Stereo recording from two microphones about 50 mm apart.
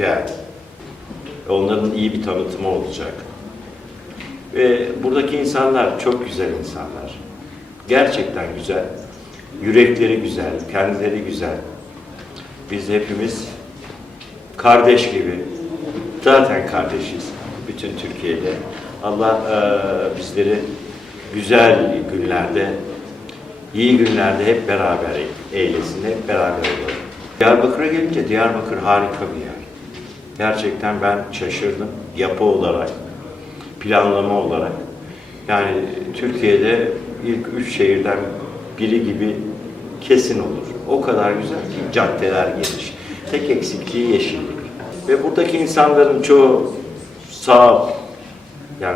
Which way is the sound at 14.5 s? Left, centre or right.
Centre.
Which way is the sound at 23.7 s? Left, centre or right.
Centre.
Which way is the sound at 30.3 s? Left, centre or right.
Centre.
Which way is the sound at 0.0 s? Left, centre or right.
Centre.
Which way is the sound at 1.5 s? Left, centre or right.
Centre.